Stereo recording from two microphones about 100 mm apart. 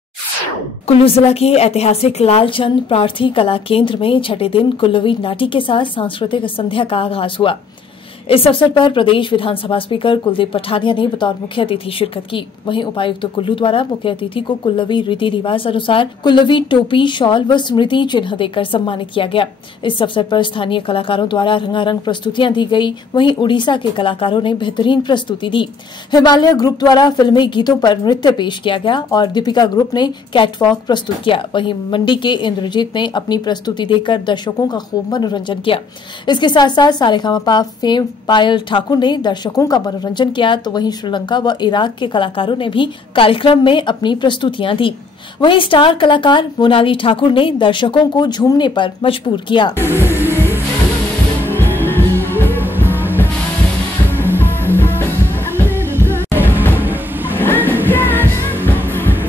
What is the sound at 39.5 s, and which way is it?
Speech, 40° left (ahead or behind).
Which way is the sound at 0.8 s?
80° left.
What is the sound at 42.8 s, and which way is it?
A woman's voice, 60° left (ahead or behind).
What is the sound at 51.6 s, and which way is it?
Music, 20° left (ahead or behind).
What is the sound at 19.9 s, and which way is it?
Speech, 55° left (ahead or behind).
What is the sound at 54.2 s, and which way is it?
Music, 20° right (ahead or behind).